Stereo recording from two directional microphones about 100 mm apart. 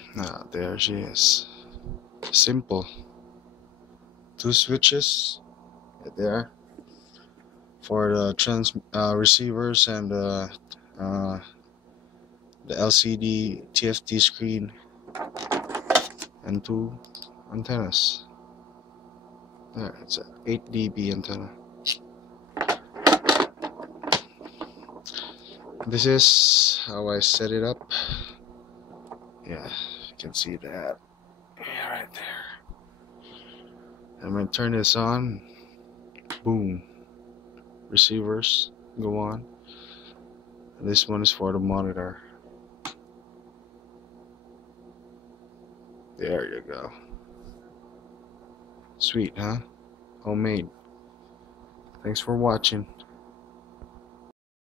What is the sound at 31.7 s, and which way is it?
Whispering, 40° left (ahead or behind).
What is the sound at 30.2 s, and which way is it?
Speech, 50° left (ahead or behind).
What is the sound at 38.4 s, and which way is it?
Speech, 10° right (ahead or behind).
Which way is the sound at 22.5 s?
30° right (ahead or behind).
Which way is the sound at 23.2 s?
45° right (ahead or behind).